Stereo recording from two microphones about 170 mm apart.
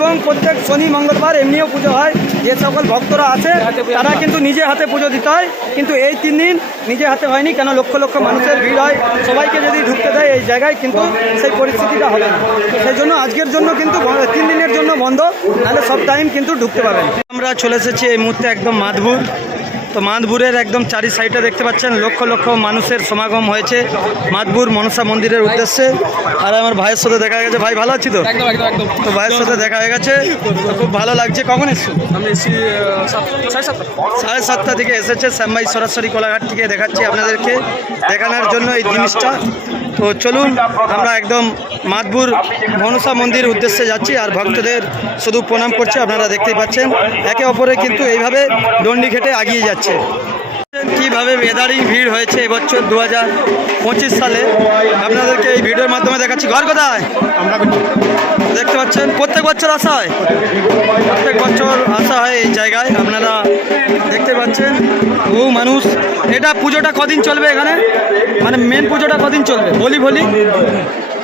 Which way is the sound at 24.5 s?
15° right (ahead or behind).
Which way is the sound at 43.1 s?
Centre (ahead or behind).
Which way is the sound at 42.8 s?
15° left (ahead or behind).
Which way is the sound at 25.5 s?
20° right (ahead or behind).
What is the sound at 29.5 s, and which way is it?
A man's voice, 10° right (ahead or behind).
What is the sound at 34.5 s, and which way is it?
Speech, 5° right (ahead or behind).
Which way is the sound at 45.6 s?
5° left (ahead or behind).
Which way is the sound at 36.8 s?
5° right (ahead or behind).